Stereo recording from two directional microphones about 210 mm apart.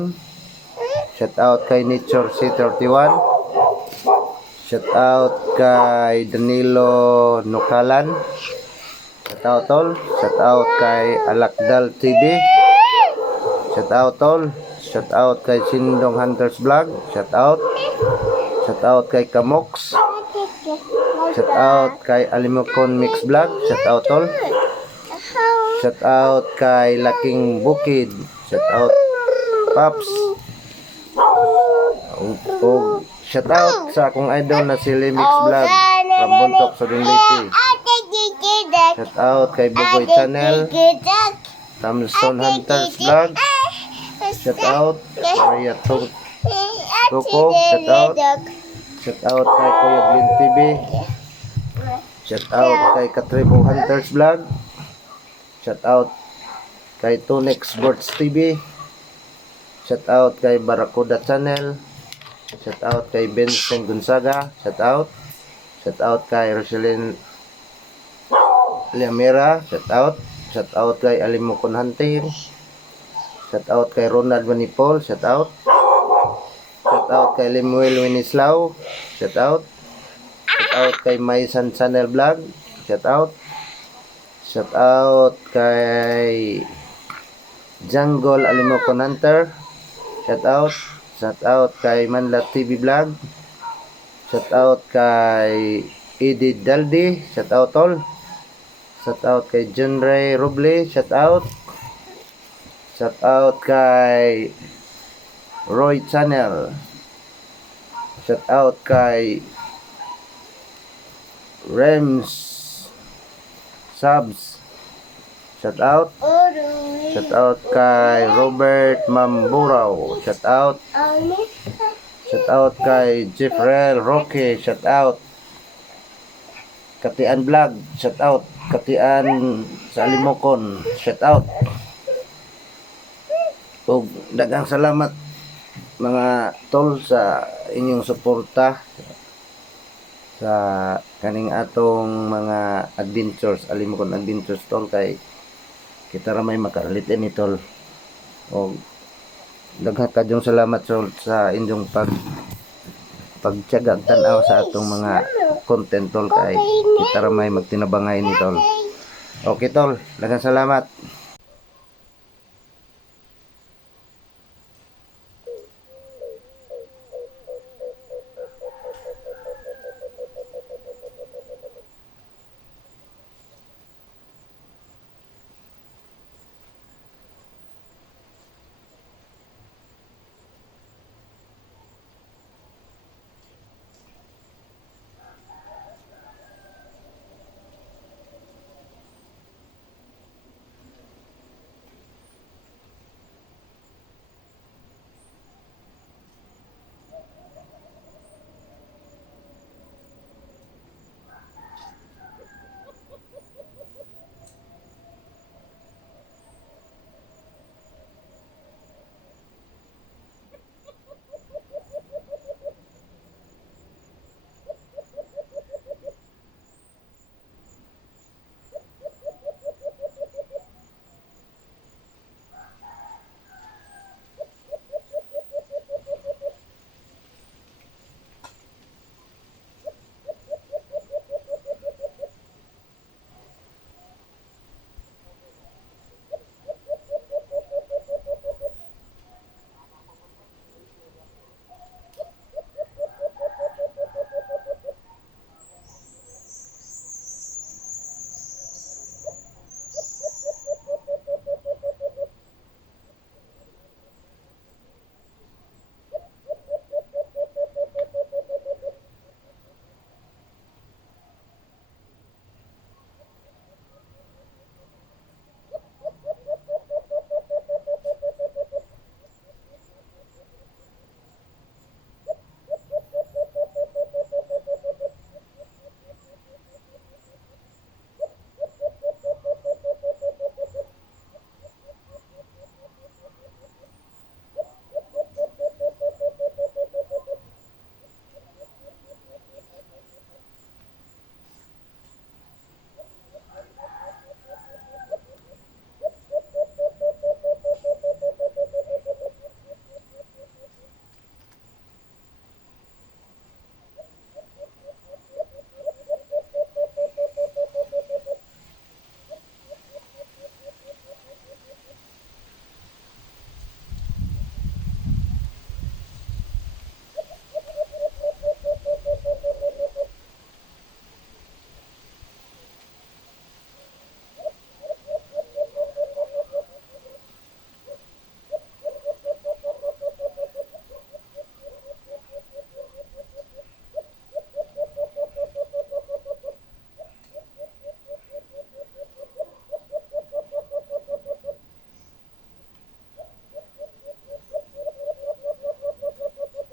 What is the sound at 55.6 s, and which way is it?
Speech, 10° right (ahead or behind).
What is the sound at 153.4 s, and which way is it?
Speech, centre (ahead or behind).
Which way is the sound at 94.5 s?
10° right (ahead or behind).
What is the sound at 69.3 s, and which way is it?
Speech, 10° right (ahead or behind).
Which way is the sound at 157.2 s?
Centre (ahead or behind).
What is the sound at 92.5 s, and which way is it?
Speech, 10° right (ahead or behind).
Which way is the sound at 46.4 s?
5° left (ahead or behind).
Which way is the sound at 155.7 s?
5° right (ahead or behind).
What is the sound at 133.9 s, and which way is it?
Speech, 5° left (ahead or behind).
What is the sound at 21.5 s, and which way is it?
Speech, 5° left (ahead or behind).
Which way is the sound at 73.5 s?
10° right (ahead or behind).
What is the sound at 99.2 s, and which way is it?
Speech, 10° right (ahead or behind).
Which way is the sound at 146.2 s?
5° right (ahead or behind).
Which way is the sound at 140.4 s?
10° right (ahead or behind).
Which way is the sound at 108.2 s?
5° right (ahead or behind).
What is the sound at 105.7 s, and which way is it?
Speech, 5° right (ahead or behind).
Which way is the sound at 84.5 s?
5° right (ahead or behind).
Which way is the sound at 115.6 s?
10° right (ahead or behind).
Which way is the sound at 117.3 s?
10° right (ahead or behind).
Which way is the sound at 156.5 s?
20° left (ahead or behind).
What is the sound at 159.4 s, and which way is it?
Speech, 5° right (ahead or behind).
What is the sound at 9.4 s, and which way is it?
Speech, 5° right (ahead or behind).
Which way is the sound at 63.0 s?
10° right (ahead or behind).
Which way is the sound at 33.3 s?
5° right (ahead or behind).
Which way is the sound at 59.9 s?
5° right (ahead or behind).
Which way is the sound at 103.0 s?
5° right (ahead or behind).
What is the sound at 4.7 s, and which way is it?
Speech, 10° right (ahead or behind).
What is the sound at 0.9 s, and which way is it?
Speech, 5° right (ahead or behind).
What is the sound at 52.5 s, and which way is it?
Speech, 5° right (ahead or behind).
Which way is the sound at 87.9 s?
5° right (ahead or behind).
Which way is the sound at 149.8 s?
5° left (ahead or behind).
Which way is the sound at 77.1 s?
10° right (ahead or behind).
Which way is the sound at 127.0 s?
5° right (ahead or behind).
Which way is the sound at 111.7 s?
5° right (ahead or behind).